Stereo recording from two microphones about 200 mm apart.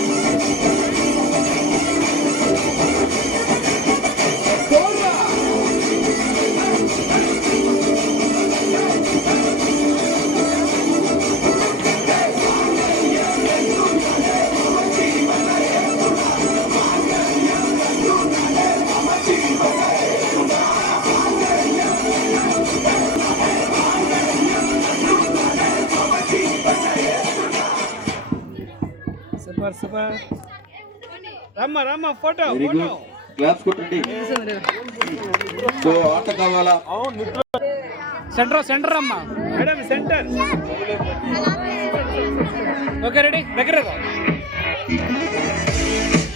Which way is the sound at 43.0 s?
25° right (ahead or behind).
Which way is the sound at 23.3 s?
55° right (ahead or behind).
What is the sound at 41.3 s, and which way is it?
Music, 45° right (ahead or behind).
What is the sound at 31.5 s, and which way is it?
A man's voice, 60° right (ahead or behind).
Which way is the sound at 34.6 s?
40° right (ahead or behind).